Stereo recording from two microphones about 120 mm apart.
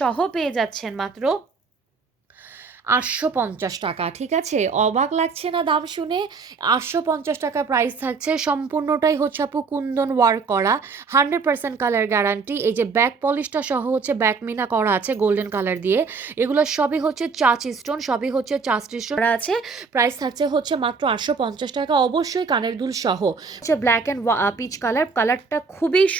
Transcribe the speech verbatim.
সহ পেয়ে যাচ্ছেন মাত্র আটশো পঞ্চাশ টাকা। ঠিক আছে, অবাক লাগছে না দাম শুনে? আটশো পঞ্চাশ টাকা প্রাইস থাকছে। সম্পূর্ণটাই হচ্ছে আপু কুন্দন ওয়ার্ক করা, হান্ড্রেড পার্সেন্ট কালার গ্যারান্টি। এই যে ব্যাক পলিশটা সহ হচ্ছে ব্যাক মিনা করা আছে গোল্ডেন কালার দিয়ে। এগুলো সবই হচ্ছে চাচ স্টোন, সবই হচ্ছে চাচ স্টোন করা আছে। প্রাইস থাকছে হচ্ছে মাত্র আটশো পঞ্চাশ টাকা, অবশ্যই কানের দুল সহ। হচ্ছে ব্ল্যাক অ্যান্ড পিচ কালার, কালারটা খুবই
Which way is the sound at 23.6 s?
20° left (ahead or behind).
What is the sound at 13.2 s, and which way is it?
Speech, 15° right (ahead or behind).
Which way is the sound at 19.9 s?
25° right (ahead or behind).